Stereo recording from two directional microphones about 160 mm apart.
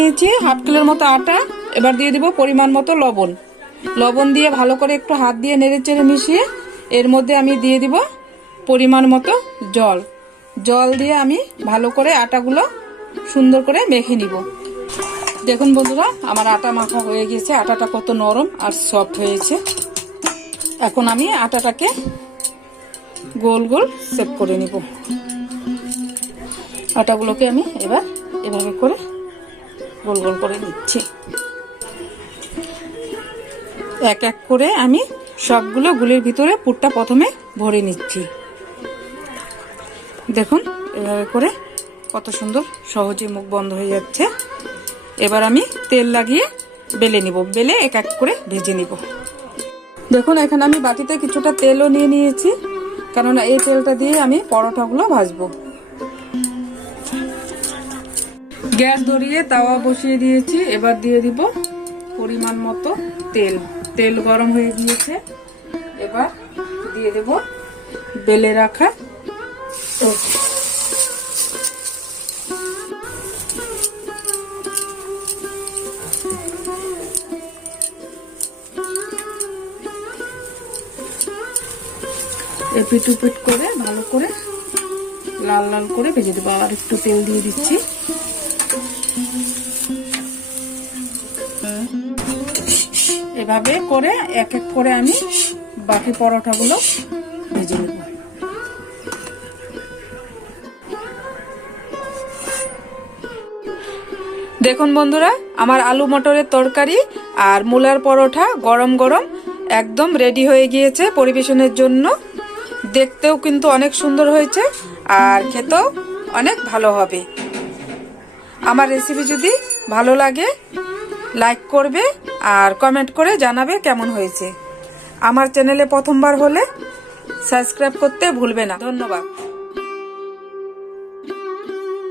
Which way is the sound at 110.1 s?
Centre (ahead or behind).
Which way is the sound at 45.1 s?
40° right (ahead or behind).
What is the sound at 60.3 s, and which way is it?
Speech, 55° left (ahead or behind).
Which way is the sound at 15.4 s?
60° right (ahead or behind).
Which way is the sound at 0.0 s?
50° right (ahead or behind).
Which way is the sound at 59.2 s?
85° left.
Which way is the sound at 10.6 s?
65° right (ahead or behind).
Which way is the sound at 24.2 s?
Centre (ahead or behind).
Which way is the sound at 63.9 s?
65° left (ahead or behind).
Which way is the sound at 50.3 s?
20° right (ahead or behind).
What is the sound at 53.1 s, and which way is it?
A woman's voice, 35° right (ahead or behind).